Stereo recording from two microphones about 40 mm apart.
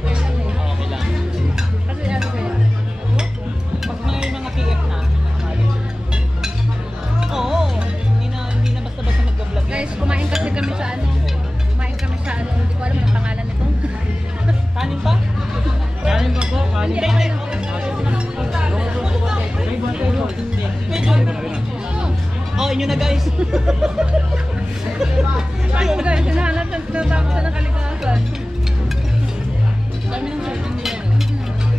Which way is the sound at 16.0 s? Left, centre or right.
Centre.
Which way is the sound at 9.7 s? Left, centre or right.
Right.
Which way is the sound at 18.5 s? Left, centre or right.
Centre.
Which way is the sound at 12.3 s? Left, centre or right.
Right.